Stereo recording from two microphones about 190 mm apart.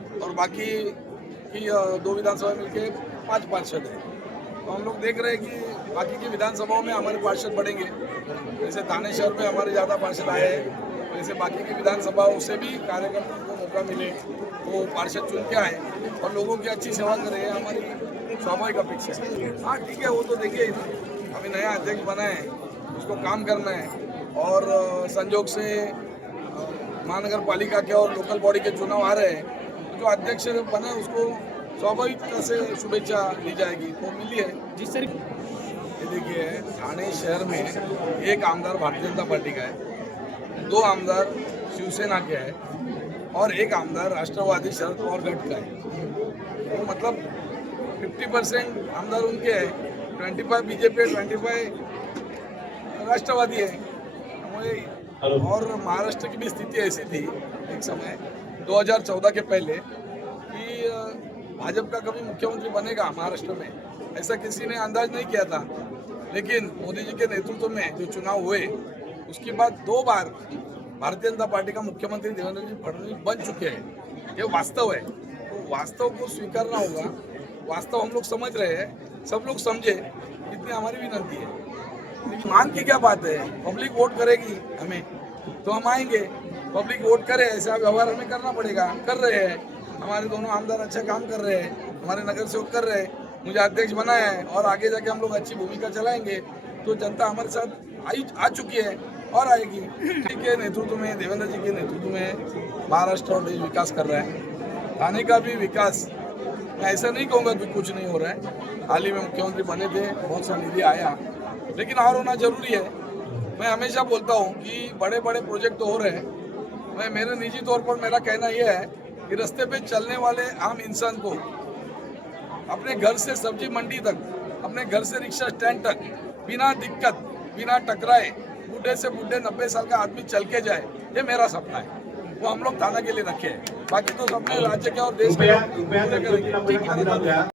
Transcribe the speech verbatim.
और बाकी की दो विधानसभा मिलके पाँच पार्षद है। तो हम लोग देख रहे हैं कि बाकी की विधानसभाओं में हमारे पार्षद बढ़ेंगे। जैसे थाने शहर में हमारे ज़्यादा पार्षद आए हैं, वैसे बाकी की विधानसभाओं से भी कार्यकर्ताओं को मौका मिले वो पार्षद चुन के आए और लोगों की अच्छी सेवा करें, हमारी स्वाभाविक अपेक्षा है। हाँ ठीक है, वो तो देखिए अभी नया अध्यक्ष बना है, उसको काम करना है और संजोग से महानगर पालिका के और लोकल बॉडी के चुनाव आ रहे हैं, जो अध्यक्ष बना है उसको स्वाभाविक से शुभेच्छा दी जाएगी, वो मिली है। जिस तरीके देखिए ठाणे शहर में एक आमदार भारतीय जनता पार्टी का है, दो आमदार शिवसेना के हैं और एक आमदार राष्ट्रवादी शरद पवार गठ का है। तो मतलब पचास परसेंट आमदार उनके हैं, पच्चीस बीजेपी, पच्चीस राष्ट्रवादी है। और महाराष्ट्र की भी स्थिति ऐसी थी एक समय दो हज़ार चौदह के पहले कि भाजपा का कभी मुख्यमंत्री बनेगा महाराष्ट्र में, ऐसा किसी ने अंदाज नहीं किया था। लेकिन मोदी जी के नेतृत्व में जो चुनाव हुए उसके बाद दो बार भारतीय जनता पार्टी का मुख्यमंत्री देवेंद्र जी फडणवीस बन चुके हैं। ये वास्तव है, तो वास्तव को स्वीकारना होगा। वास्तव हम लोग समझ रहे हैं, सब लोग समझे, इतनी हमारी विनती है। लेकिन मांग की क्या बात है, पब्लिक वोट करेगी हमें तो हम आएंगे। पब्लिक वोट करे ऐसा व्यवहार हमें करना पड़ेगा, कर रहे हैं। हमारे दोनों आमदार अच्छा काम कर रहे हैं, हमारे नगर सेवक कर रहे हैं, मुझे अध्यक्ष बनाया है और आगे जाके हम लोग अच्छी भूमिका चलाएंगे। तो जनता हमारे साथ आई आ चुकी है और आएगी। के नेतृत्व में, देवेंद्र जी के नेतृत्व में महाराष्ट्र और देश विकास कर रहा है। थाने का भी विकास मैं ऐसा नहीं कहूँगा कि कुछ नहीं हो रहा है। हाल ही में मुख्यमंत्री बने थे, बहुत सा निधि आया, लेकिन और होना जरूरी है। मैं हमेशा बोलता हूँ कि बड़े बड़े प्रोजेक्ट तो हो रहे हैं। मैं मेरे निजी तौर पर मेरा कहना यह है कि रास्ते पे चलने वाले आम इंसान को अपने घर से सब्जी मंडी तक, अपने घर से रिक्शा स्टैंड तक बिना दिक्कत, बिना टकराए, बूढ़े से बूढ़े नब्बे साल का आदमी चल के जाए, ये मेरा सपना है। वो हम लोग थाना के लिए रखे हैं, बाकी तो सपने राज्य के और देश के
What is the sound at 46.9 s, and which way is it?
Speech, centre (ahead or behind).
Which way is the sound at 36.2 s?
Centre (ahead or behind).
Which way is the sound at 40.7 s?
Centre (ahead or behind).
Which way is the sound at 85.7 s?
Centre (ahead or behind).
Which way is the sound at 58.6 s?
Centre (ahead or behind).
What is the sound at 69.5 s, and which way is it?
A man's voice, centre (ahead or behind).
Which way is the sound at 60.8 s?
Centre (ahead or behind).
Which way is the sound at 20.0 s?
Centre (ahead or behind).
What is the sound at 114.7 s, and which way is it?
Speech, 5° left (ahead or behind).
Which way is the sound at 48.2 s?
Centre (ahead or behind).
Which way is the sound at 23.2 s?
Centre (ahead or behind).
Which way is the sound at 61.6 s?
Centre (ahead or behind).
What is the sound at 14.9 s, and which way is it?
A man's voice, centre (ahead or behind).